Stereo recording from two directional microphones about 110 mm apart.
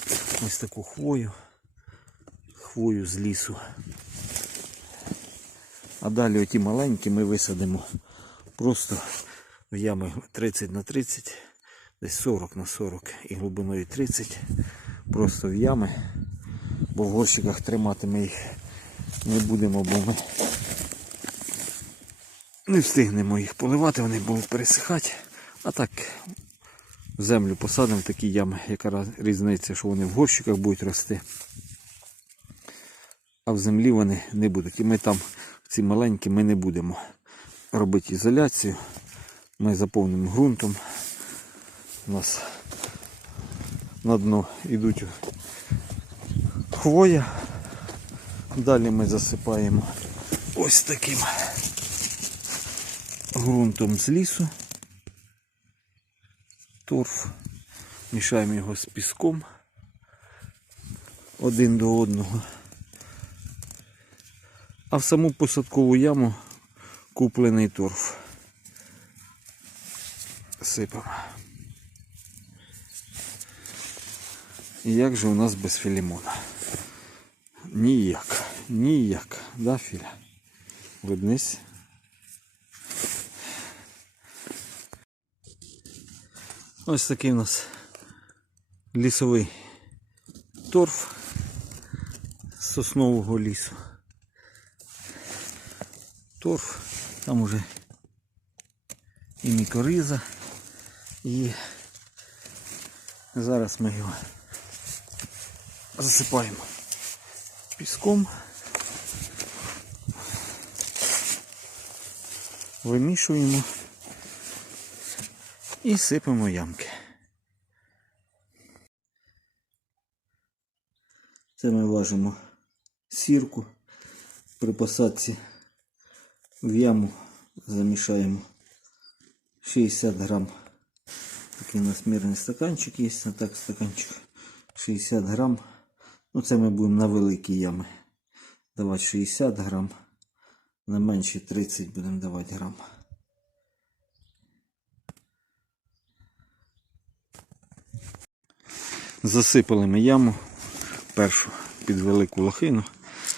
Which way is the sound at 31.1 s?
20° left (ahead or behind).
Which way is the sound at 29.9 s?
20° left (ahead or behind).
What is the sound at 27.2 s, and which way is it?
Speech, 15° left (ahead or behind).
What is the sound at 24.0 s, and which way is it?
Speech, 10° left (ahead or behind).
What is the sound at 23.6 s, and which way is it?
Speech, 20° left (ahead or behind).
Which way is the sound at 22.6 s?
5° left (ahead or behind).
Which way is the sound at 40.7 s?
5° left (ahead or behind).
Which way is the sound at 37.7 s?
15° left (ahead or behind).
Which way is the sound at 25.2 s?
15° left (ahead or behind).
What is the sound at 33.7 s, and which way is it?
Speech, 20° left (ahead or behind).